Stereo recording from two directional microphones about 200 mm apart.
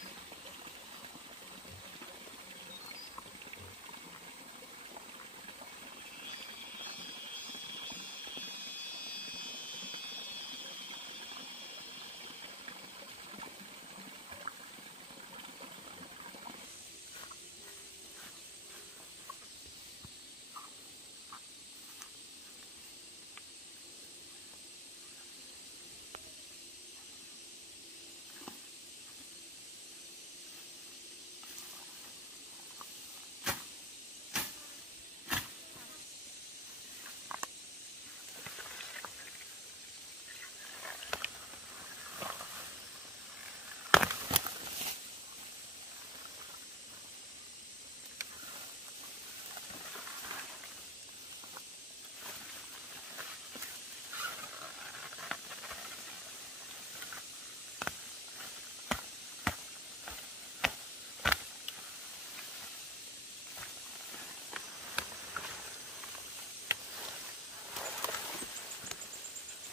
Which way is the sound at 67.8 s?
5° right (ahead or behind).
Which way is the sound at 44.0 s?
15° right (ahead or behind).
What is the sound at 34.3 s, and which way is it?
Vehicle, 5° right (ahead or behind).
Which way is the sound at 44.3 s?
25° right (ahead or behind).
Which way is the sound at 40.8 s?
Centre (ahead or behind).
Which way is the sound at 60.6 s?
Centre (ahead or behind).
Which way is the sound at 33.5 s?
5° right (ahead or behind).